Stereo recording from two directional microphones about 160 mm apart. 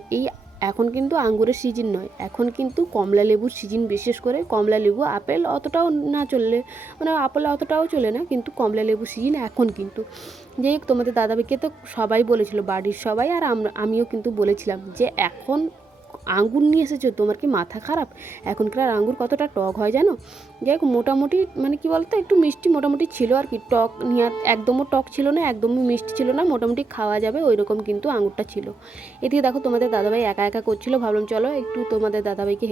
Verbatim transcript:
এই এখন কিন্তু আঙ্গুরের সিজন নয়, এখন কিন্তু কমলা লেবুর সিজন। বিশেষ করে কমলা লেবু, আপেল অতটাও না চললে, মানে আপেল অতটাও চলে না, কিন্তু কমলা লেবুর সিজন এখন কিন্তু। যাই হোক, তোমাদের দাদাভাইকে তো সবাই বলেছিল, বাড়ির সবাই, আর আমরা আমিও কিন্তু বলেছিলাম যে এখন আঙ্গুর নিয়ে এসেছো, তোমার কি মাথা খারাপ? এখনকার আঙ্গুর কতটা টক হয় জানো? যাই হোক, মোটামুটি মানে কি বলতো, একটু মিষ্টি মোটামুটি ছিল আর কি, টক নিয়ে একদমও টক ছিল না, একদমই মিষ্টি ছিল না, মোটামুটি খাওয়া যাবে ওই রকম কিন্তু আঙ্গুরটা ছিল। এদিকে দেখো তোমাদের দাদাভাই একা একা করছিল, ভাবলাম চলো একটু তোমাদের দাদাভাইকে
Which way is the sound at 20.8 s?
Centre (ahead or behind).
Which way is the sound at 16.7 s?
20° right (ahead or behind).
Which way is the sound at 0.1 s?
20° right (ahead or behind).